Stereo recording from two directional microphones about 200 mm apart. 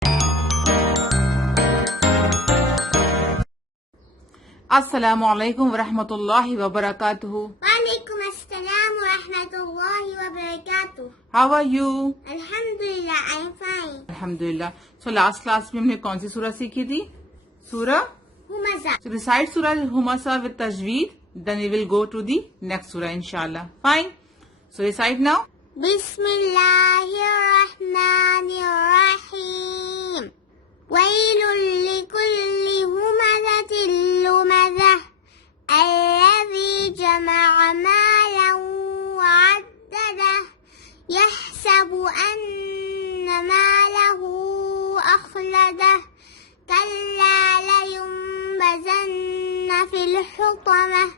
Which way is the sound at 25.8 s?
55° left (ahead or behind).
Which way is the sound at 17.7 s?
Centre (ahead or behind).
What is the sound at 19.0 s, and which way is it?
A woman's voice, centre (ahead or behind).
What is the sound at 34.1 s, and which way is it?
Child singing, 60° left (ahead or behind).